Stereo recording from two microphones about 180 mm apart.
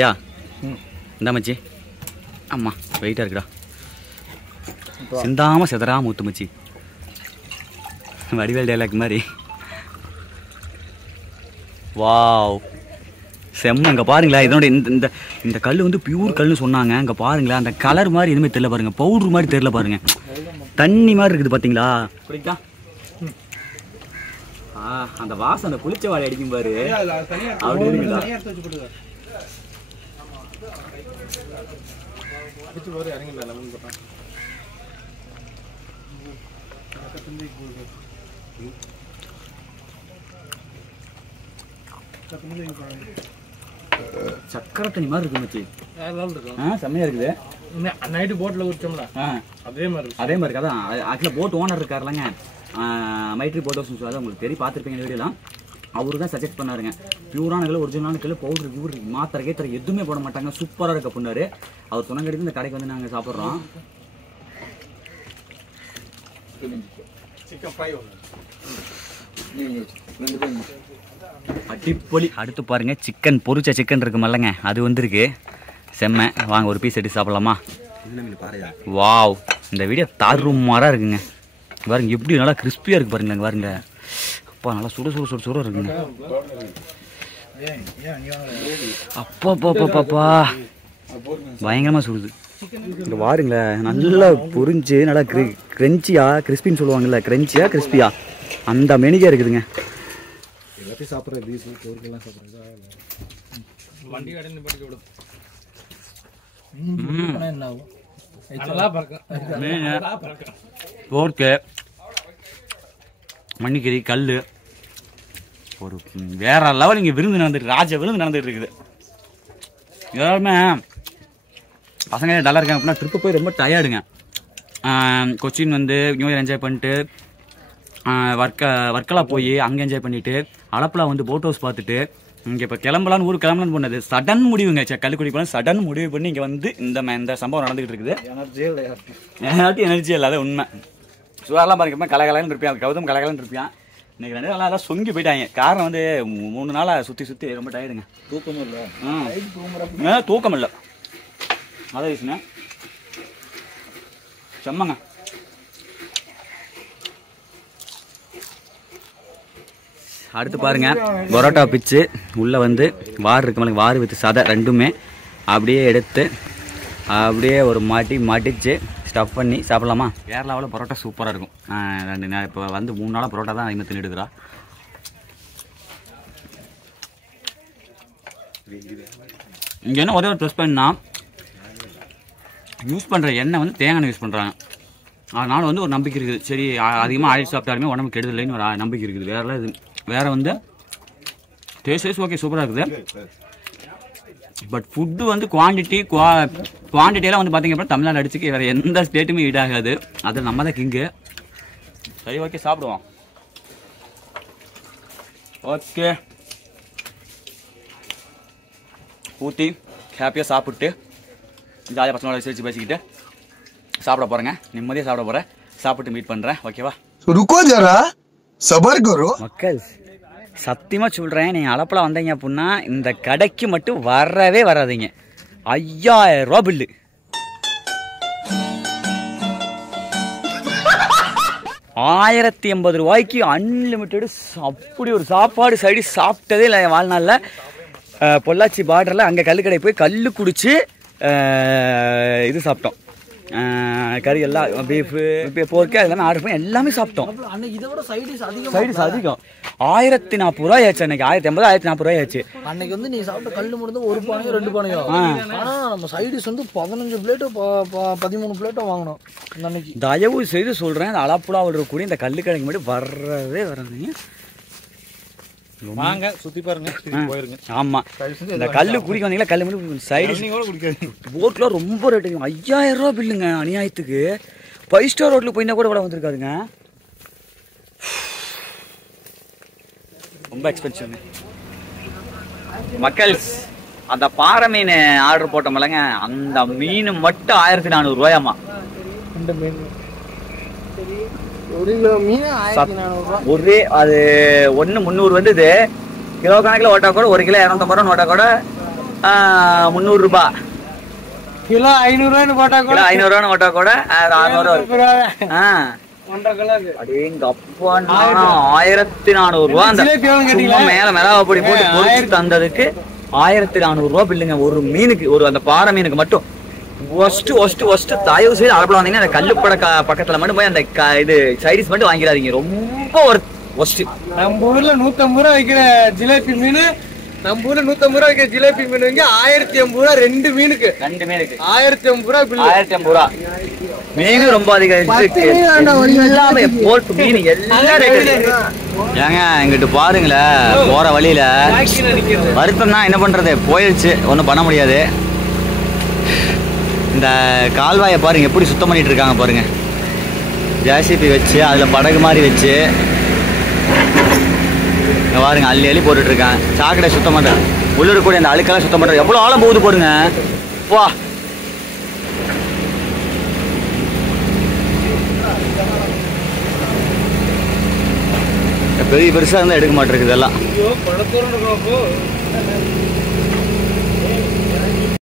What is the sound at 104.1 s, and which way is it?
Speech, 55° left (ahead or behind).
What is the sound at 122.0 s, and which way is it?
Speech, 10° left (ahead or behind).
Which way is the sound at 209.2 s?
5° right (ahead or behind).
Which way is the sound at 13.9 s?
5° right (ahead or behind).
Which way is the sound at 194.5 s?
Centre (ahead or behind).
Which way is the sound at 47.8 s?
10° left (ahead or behind).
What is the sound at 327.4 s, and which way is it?
A man's voice, 15° left (ahead or behind).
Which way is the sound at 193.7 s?
10° left (ahead or behind).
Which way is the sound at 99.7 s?
15° right (ahead or behind).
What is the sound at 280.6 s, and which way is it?
Speech, 5° left (ahead or behind).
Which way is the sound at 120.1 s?
5° left (ahead or behind).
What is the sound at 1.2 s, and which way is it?
Speech, centre (ahead or behind).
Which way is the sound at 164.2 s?
5° right (ahead or behind).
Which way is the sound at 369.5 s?
5° left (ahead or behind).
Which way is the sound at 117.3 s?
Centre (ahead or behind).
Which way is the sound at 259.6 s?
30° left (ahead or behind).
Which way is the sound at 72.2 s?
5° left (ahead or behind).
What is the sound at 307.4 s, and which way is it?
A man's voice, 20° left (ahead or behind).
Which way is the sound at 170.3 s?
5° left (ahead or behind).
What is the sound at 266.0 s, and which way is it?
Speech, 30° left (ahead or behind).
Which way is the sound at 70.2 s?
30° left (ahead or behind).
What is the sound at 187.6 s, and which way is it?
Speech, 5° left (ahead or behind).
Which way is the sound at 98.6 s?
5° right (ahead or behind).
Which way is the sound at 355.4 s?
Centre (ahead or behind).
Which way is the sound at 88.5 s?
10° left (ahead or behind).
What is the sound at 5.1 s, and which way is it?
Speech, 5° right (ahead or behind).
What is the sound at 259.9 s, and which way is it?
Speech, 5° left (ahead or behind).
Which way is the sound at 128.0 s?
5° left (ahead or behind).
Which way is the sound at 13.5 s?
5° right (ahead or behind).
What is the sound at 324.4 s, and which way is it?
A man's voice, 40° left (ahead or behind).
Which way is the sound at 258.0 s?
20° left (ahead or behind).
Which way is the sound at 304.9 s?
40° left (ahead or behind).